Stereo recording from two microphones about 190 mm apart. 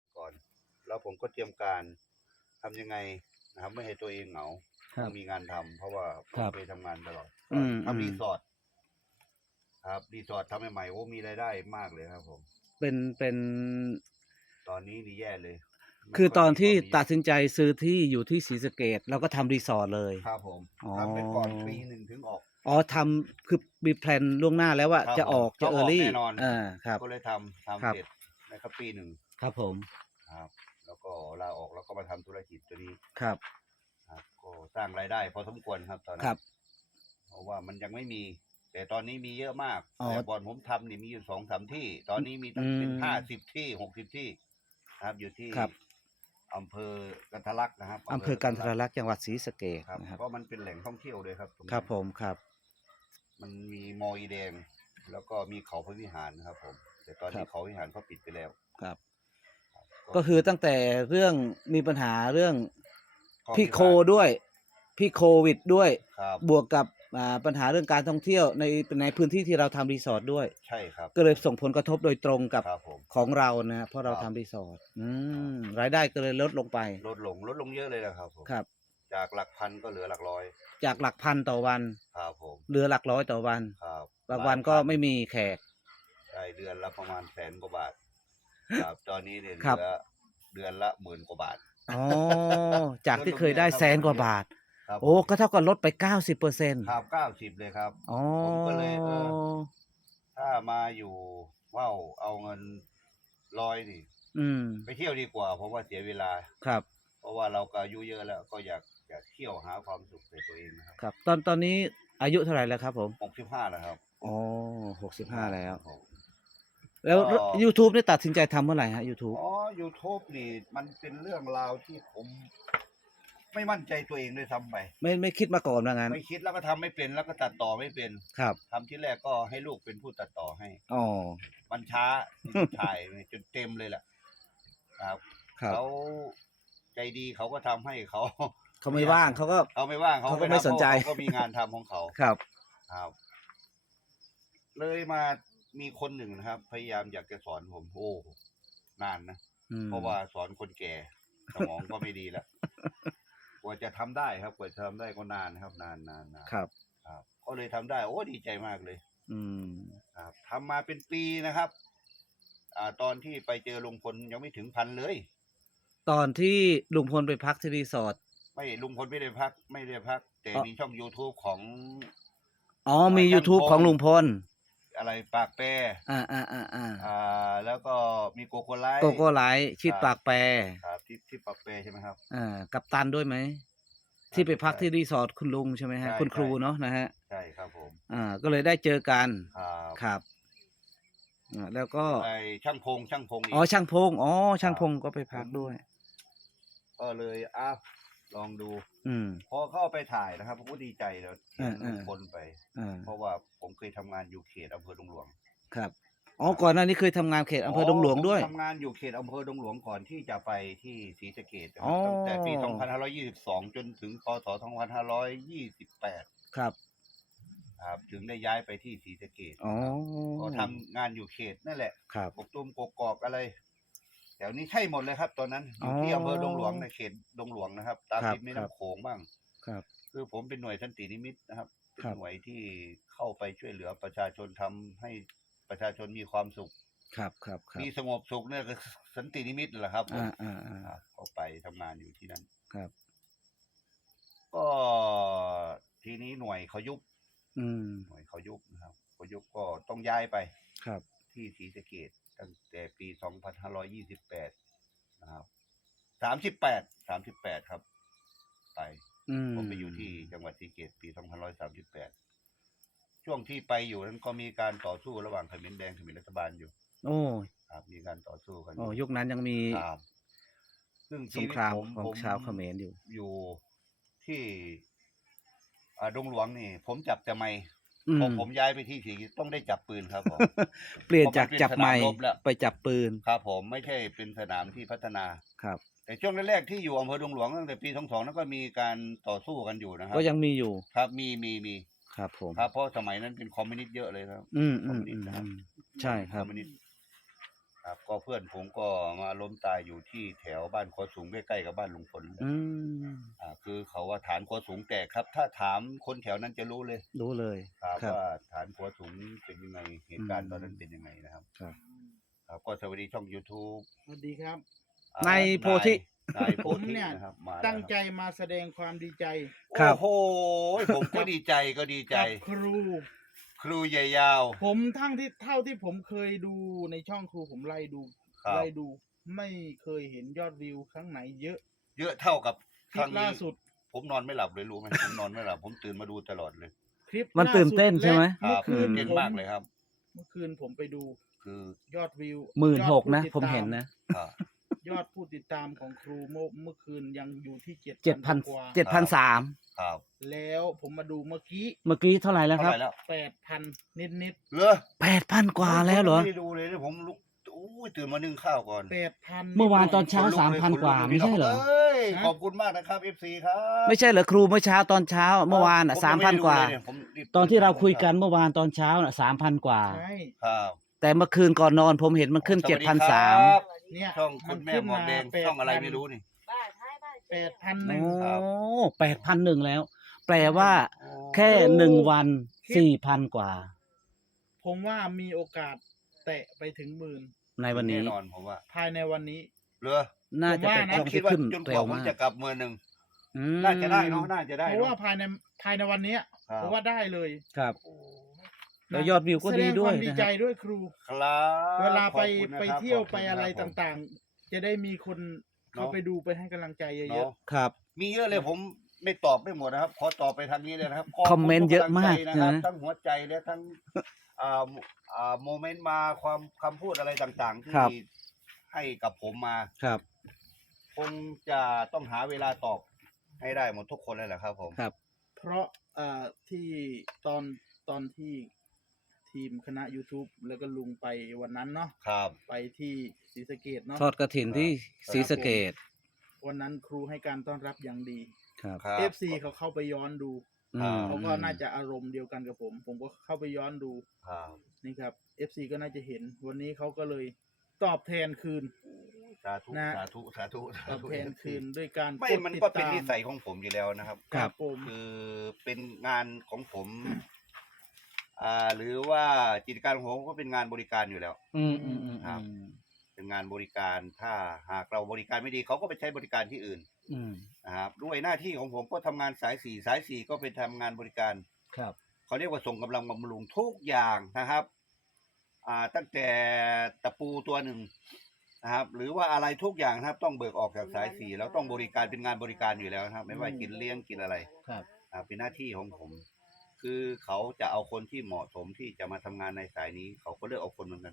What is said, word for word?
ก่อนแล้วผมก็เตรียมการทำยังไงนะครับไม่ให้ตัวเองเหงาต้องมีงานทำเพราะว่าผมไปทำงานตลอดทำรีสอร์ทครับรีสอร์ททำใหม่ๆโอ้มีรายได้มากเลยครับผมเป็นเป็นตอนนี้นี่แย่เลยคือตอนที่ตัดสินใจซื้อที่อยู่ที่ศรีสะเกษเราก็ทำรีสอร์ทเลยครับผมทำไปก่อนปีหนึ่งถึงออกอ๋อทำคือมีแพลนล่วงหน้าแล้วว่าจะออกจะเออร์ลี่แน่นอนอ่าครับก็เลยทำทำเสร็จนะครับปีหนึ่งครับผมครับแล้วก็ลาออกแล้วก็มาทำธุรกิจตัวนี้ครับครับก็สร้างรายได้พอสมควรครับตอนนั้นเพราะว่ามันยังไม่มีแต่ตอนนี้มีเยอะมากแต่ก่อนผมทำนี่มีอยู่สองสามที่ตอนนี้มีตั้งเป็นห้าสิบที่หกสิบที่ครับอยู่ที่อำเภอกันทรลักษณ์นะครับอำเภอกันทรลักษณ์จังหวัดศรีสะเกษครับเพราะมันเป็นแหล่งท่องเที่ยวเลยครับครับผมครับมันมีมออีแดงแล้วก็มีเขาพระวิหารครับผมแต่ตอนนี้เขาวิหารเขาปิดไปแล้วครับก็คือตั้งแต่เรื่องมีปัญหาเรื่องพี่โคด้วยพี่โควิดด้วยบวกกับปัญหาเรื่องการท่องเที่ยวในในพื้นที่ที่เราทำรีสอร์ทด้วยใช่ครับก็เลยส่งผลกระทบโดยตรงกับของเรานะเพราะเราทำรีสอร์ทอืมรายได้ก็เลยลดลงไปลดลงลดลงเยอะเลยนะครับผมครับจากหลักพันก็เหลือหลักร้อยจากหลักพันต่อวันครับผมเหลือหลักร้อยต่อวันครับบางวันก็ไม่มีแขกได้เดือนละประมาณแสนกว่าบาทครับตอนนี้เนี่ยเหลือเดือนละหมื่นกว่าบาทอ๋อจากที่เคยได้แสนกว่าบาทโอ้ก็เท่ากับลดไปเก้าสิบเปอร์เซ็นต์ครับเก้าสิบเลยครับผมก็เลยเออถ้ามาอยู่ว้าวเอาเงินร้อยนี่ไปเที่ยวดีกว่าเพราะว่าเสียเวลาครับเพราะว่าเราก็อายุเยอะแล้วก็อยากอยากเที่ยวหาความสุขในตัวเองนะครับครับตอนตอนนี้อายุเท่าไหร่แล้วครับผมหกสิบห้าแล้วครับอ๋อหกสิบห้าแล้วแล้ว YouTube ได้ตัดสินใจทำเมื่อไหร่ฮะ YouTube อ๋อ YouTube นี่มันเป็นเรื่องราวที่ผมไม่มั่นใจตัวเองด้วยซ้ำไปไม่ไม่คิดมาก่อนว่างั้นไม่คิดแล้วก็ทำไม่เป็นแล้วก็ตัดต่อไม่เป็นครับทำที่แรกก็ให้ลูกเป็นผู้ตัดต่อให้อ๋อมันช้าถ่ายจนเต็มเลยแหละครับเขาใจดีเขาก็ทำให้เขาเขาไม่ว่างเขาก็เขาไม่ว่างเขาก็ไม่สนใจเขามีงานทำของเขาครับครับเลยมามีคนหนึ่งนะครับพยายามอยากจะสอนผมโอ้นานนะเพราะว่าสอนคนแก่สมองก็ไม่ดีแล้วกว่าจะทำได้ครับกว่าจะทำได้ก็นานครับนานนานนะครับครับก็เลยทำได้โอ้ดีใจมากเลยอืมครับทำมาเป็นปีนะครับอ่าตอนที่ไปเจอลุงพลยังไม่ถึงพันเลยตอนที่ลุงพลไปพักที่รีสอร์ทไม่ลุงพลไม่ได้พักไม่ได้พักแต่มีช่อง YouTube ของอ๋อมี YouTube ของลุงพลอะไรปากแปรอ่าอ่าอ่าอ่าอ่าแล้วก็มีโกโก้ไลท์โกโก้ไลท์ชิดปากแปรครับที่ที่ปากแปรใช่ไหมครับอ่ากัปตันด้วยไหมที่ไปพักที่รีสอร์ทคุณลุงใช่ไหมฮะคุณครูเนาะนะฮะใช่ครับผมอ่าก็เลยได้เจอกันครับอ่าแล้วก็ไอช่างพงช่างพงอ๋อช่างพงอ๋อช่างพงก็ไปพักด้วยก็เลยอ้าวลองดูอืมพอเข้าไปถ่ายนะครับผมก็ดีใจแล้วที่คนไปเพราะว่าผมเคยทำงานอยู่เขตอำเภอดงหลวงครับอ๋อก่อนหน้านี้เคยทำงานเขตอำเภอดงหลวงด้วยทำงานอยู่เขตอำเภอดงหลวงก่อนที่จะไปที่ศรีสะเกษตั้งแต่ปีสองพันห้าร้อยยี่สิบสองจนถึงพ.ศ. สองพันห้าร้อยยี่สิบแปดครับครับถึงได้ย้ายไปที่ศรีสะเกษอ๋อก็ทำงานอยู่เขตนั่นแหละครับกกตูมกกอกอะไรแถวนี้ใช่หมดเลยครับตอนนั้นอยู่ที่อำเภอดงหลวงในเขตดงหลวงนะครับตามริมแม่น้ำโขงบ้างครับคือผมเป็นหน่วยสันตินิมิตนะครับเป็นหน่วยที่เข้าไปช่วยเหลือประชาชนทำให้ประชาชนมีความสุขครับครับมีสงบสุขเนี่ยคือสันตินิมิตแหละครับอ่าอ่าอ่าเข้าไปทำงานอยู่ที่นั่นครับก็ทีนี้หน่วยเขายุบอืมหน่วยเขายุบนะครับเขายุบก็ต้องย้ายไปครับที่ศรีสะเกษตั้งแต่ปีสองพันห้าร้อยยี่สิบแปดนะครับ สามสิบแปดสามสิบแปดครับไปผมไปอยู่ที่จังหวัดศรีสะเกษปีสองพันร้อยสามสิบแปดช่วงที่ไปอยู่นั้นก็มีการต่อสู้ระหว่างเขมรแดงเขมรรัฐบาลอยู่โอ้ครับมีการต่อสู้กันโอ้ยุคนั้นยังมีซึ่งสงครามของชาวเขมรอยู่อยู่ที่ดงหลวงนี่ผมจับแต่ไม้พอผมย้ายไปที่ศรีต้องได้จับปืนครับผมเปลี่ยนจากจับไม้ไปจับปืนครับผมไม่ใช่เป็นสนามที่พัฒนาครับแต่ช่วงแรกๆที่อยู่อำเภอดงหลวงตั้งแต่ปีสองสองนั้นก็มีการต่อสู้กันอยู่นะครับก็ยังมีอยู่ครับมีมีมีครับผมครับเพราะสมัยนั้นเป็นคอมมิวนิสต์เยอะเลยครับอืมอืมใช่ครับคอมมิวนิสต์ครับก็เพื่อนผมก็มาล้มตายอยู่ที่แถวบ้านโคสูงใกล้ๆกับบ้านลุงพลอืมอ่าคือเขาว่าฐานโคสูงแตกครับถ้าถามคนแถวนั้นจะรู้เลยรู้เลยครับว่าฐานโคสูงเป็นยังไงเหตุการณ์ตอนนั้นเป็นยังไงนะครับครับครับก็สวัสดีช่อง YouTube สวัสดีครับในโพธิผมเนี่ยตั้งใจมาแสดงความดีใจโอ้โหผมก็ดีใจก็ดีใจครูครูใหญ่ยาวผมทั้งที่เท่าที่ผมเคยดูในช่องครูผมไล่ดูไล่ดูไม่เคยเห็นยอดวิวครั้งไหนเยอะเยอะเท่ากับครั้งล่าสุดผมนอนไม่หลับเลยรู้ไหมผมนอนไม่หลับผมตื่นมาดูตลอดเลยคลิปมันตื่นเต้นใช่ไหมครับตื่นเต้นมากเลยครับเมื่อคืนผมไปดูคือยอดวิวหมื่นหกนะผมเห็นนะยอดผู้ติดตามของครูเมื่อเมื่อคืนยังอยู่ที่เจ็ดเจ็ดพันกว่าเจ็ดพันสามครับแล้วผมมาดูเมื่อกี้เมื่อกี้เท่าไหร่แล้วครับแปดพันนิดนิดเหรอแปดพันกว่าแล้วเหรอไม่ดูเลยผมลุกโอ้ยตื่นมานึ่งข้าวก่อนแปดพันเมื่อวานตอนเช้าสามพันกว่าไม่ใช่เหรอขอบคุณมากนะครับเอฟซีครับไม่ใช่เหรอครูเมื่อเช้าตอนเช้าเมื่อวานอ่ะสามพันกว่าตอนที่เราคุยกันเมื่อวานตอนเช้าอ่ะสามพันกว่าใช่ครับแต่เมื่อคืนก่อนนอนผมเห็นมันขึ้นเจ็ดพันสามเนี่ยช่องคุณแม่หมอแดงช่องอะไรไม่รู้นี่แปดพันหนึ่งโอ้แปดพันหนึ่งแล้วแปลว่าแค่หนึ่งวันสี่พันกว่าผมว่ามีโอกาสแตะไปถึงหมื่นในวันนี้แน่นอนผมว่าภายในวันนี้เหรอน่าจะเป็นช่องที่ขึ้นเร็วมากจะกลับเมื่อหนึ่งน่าจะได้เนาะน่าจะได้เพราะว่าภายในภายในวันนี้เพราะว่าได้เลยครับแล้วยอดวิวก็ดีด้วยดีใจด้วยครูครับเวลาไปไปเที่ยวไปอะไรต่างๆจะได้มีคนเขาไปดูไปให้กำลังใจเยอะๆครับมีเยอะเลยผมไม่ตอบไม่หมดนะครับขอตอบไปทางนี้เลยนะครับคอมเมนต์เยอะมากนะครับทั้งหัวใจและทั้งอ่าอ่าโมเมนต์มาความคำพูดอะไรต่างๆที่ให้กับผมมาครับคงจะต้องหาเวลาตอบให้ได้หมดทุกคนเลยแหละครับผมครับเพราะอ่าที่ตอนตอนที่ทีมคณะ YouTube แล้วก็ลุงไปวันนั้นเนาะครับไปที่ศรีสะเกษเนาะทอดกฐินที่ศรีสะเกษวันนั้นครูให้การต้อนรับอย่างดีครับ เอฟ ซี เขาเข้าไปย้อนดูเขาก็น่าจะอารมณ์เดียวกันกับผมผมก็เข้าไปย้อนดูนี่ครับ เอฟ ซี ก็น่าจะเห็นวันนี้เขาก็เลยตอบแทนคืนสาธุสาธุสาธุตอบแทนคืนด้วยการไม่มันก็เป็นนิสัยของผมอยู่แล้วนะครับครับผมคือเป็นงานของผมอ่าหรือว่ากิจการของผมก็เป็นงานบริการอยู่แล้วอืมอืมอืมครับเป็นงานบริการถ้าหากเราบริการไม่ดีเขาก็ไปใช้บริการที่อื่นอืมนะครับด้วยหน้าที่ของผมก็ทำงานสายสี่สายสี่ก็ไปทำงานบริการครับเขาเรียกว่าส่งกำลังบำรุงทุกอย่างนะครับอ่าตั้งแต่ตะปูตัวหนึ่งนะครับหรือว่าอะไรทุกอย่างนะครับต้องเบิกออกจากสายสี่แล้วต้องบริการเป็นงานบริการอยู่แล้วครับไม่ว่ากินเลี้ยงกินอะไรครับอ่าเป็นหน้าที่ของผมคือเขาจะเอาคนที่เหมาะสมที่จะมาทำงานในสายนี้เขาก็เลือกเอาคนเหมือนกัน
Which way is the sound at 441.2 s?
50° right (ahead or behind).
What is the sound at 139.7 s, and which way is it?
Speech, 5° left (ahead or behind).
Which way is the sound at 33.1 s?
15° right (ahead or behind).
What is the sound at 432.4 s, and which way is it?
Speech, 50° right (ahead or behind).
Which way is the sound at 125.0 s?
15° left (ahead or behind).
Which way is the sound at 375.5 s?
5° left (ahead or behind).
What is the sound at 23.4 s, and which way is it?
Speech, 5° left (ahead or behind).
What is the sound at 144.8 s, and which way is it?
A man's voice, 5° left (ahead or behind).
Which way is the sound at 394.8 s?
60° right (ahead or behind).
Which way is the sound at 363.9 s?
5° right (ahead or behind).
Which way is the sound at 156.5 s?
10° left (ahead or behind).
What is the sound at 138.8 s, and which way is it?
Speech, 20° left (ahead or behind).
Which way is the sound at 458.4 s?
10° left (ahead or behind).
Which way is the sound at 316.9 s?
45° right (ahead or behind).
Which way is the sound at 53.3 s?
5° right (ahead or behind).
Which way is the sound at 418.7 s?
10° left (ahead or behind).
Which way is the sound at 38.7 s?
Centre (ahead or behind).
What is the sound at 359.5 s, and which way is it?
A man's voice, 30° right (ahead or behind).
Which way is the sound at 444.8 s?
50° right (ahead or behind).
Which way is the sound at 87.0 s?
15° left (ahead or behind).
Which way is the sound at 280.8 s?
Centre (ahead or behind).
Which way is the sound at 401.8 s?
65° right (ahead or behind).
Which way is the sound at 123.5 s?
Centre (ahead or behind).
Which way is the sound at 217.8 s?
5° left (ahead or behind).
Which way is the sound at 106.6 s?
5° right (ahead or behind).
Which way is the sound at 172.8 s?
5° left (ahead or behind).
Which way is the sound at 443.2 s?
50° right (ahead or behind).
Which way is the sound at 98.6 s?
Centre (ahead or behind).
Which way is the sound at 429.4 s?
50° right (ahead or behind).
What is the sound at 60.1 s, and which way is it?
Speech, 5° left (ahead or behind).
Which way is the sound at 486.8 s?
5° left (ahead or behind).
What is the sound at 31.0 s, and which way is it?
Speech, 5° right (ahead or behind).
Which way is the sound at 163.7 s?
5° left (ahead or behind).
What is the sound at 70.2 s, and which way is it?
Speech, 10° left (ahead or behind).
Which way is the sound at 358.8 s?
65° right (ahead or behind).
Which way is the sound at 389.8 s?
5° left (ahead or behind).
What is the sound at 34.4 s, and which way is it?
Speech, centre (ahead or behind).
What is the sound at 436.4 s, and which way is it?
Speech, 55° right (ahead or behind).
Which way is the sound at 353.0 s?
60° right (ahead or behind).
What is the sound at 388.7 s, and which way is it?
Speech, 60° right (ahead or behind).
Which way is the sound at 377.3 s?
60° right (ahead or behind).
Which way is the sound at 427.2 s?
50° right (ahead or behind).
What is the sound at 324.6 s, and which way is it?
Speech, 65° right (ahead or behind).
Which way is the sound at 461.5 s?
40° left (ahead or behind).